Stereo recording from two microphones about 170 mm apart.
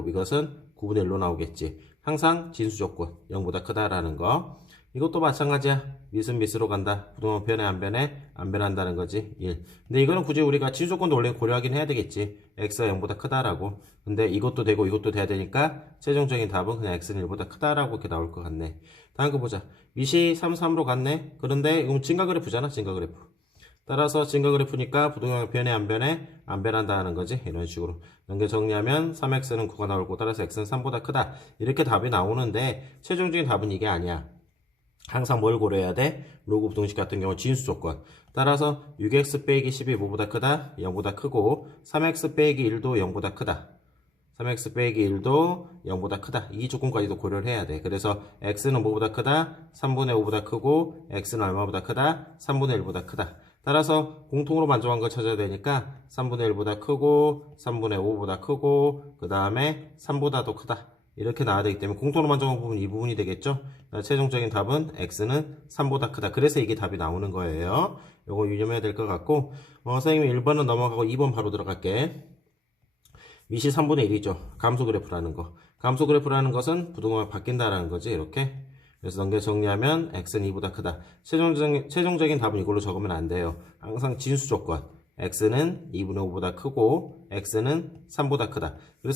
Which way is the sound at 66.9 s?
20° left (ahead or behind).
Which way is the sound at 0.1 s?
30° left (ahead or behind).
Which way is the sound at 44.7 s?
25° left (ahead or behind).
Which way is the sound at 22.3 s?
30° left (ahead or behind).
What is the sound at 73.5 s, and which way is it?
Speech, 30° left (ahead or behind).